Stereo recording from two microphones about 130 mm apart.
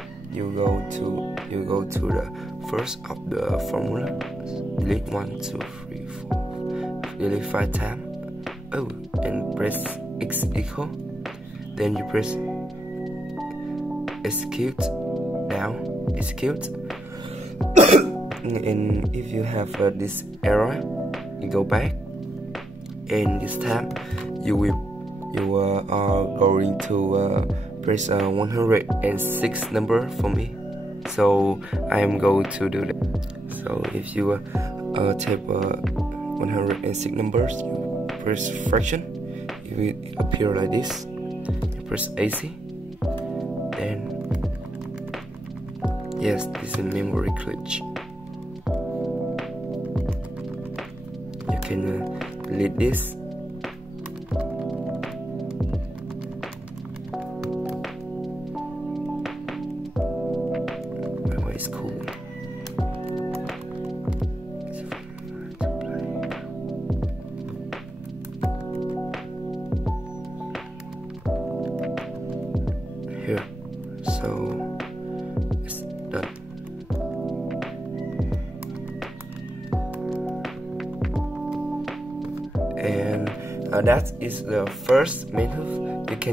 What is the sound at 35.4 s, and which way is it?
Speech, 90° right.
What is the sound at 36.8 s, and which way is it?
Speech, 60° right (ahead or behind).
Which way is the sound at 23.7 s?
Centre (ahead or behind).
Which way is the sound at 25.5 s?
55° right (ahead or behind).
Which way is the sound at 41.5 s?
10° right (ahead or behind).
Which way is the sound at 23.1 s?
5° right (ahead or behind).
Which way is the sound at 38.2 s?
75° right (ahead or behind).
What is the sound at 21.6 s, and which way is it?
Music, centre (ahead or behind).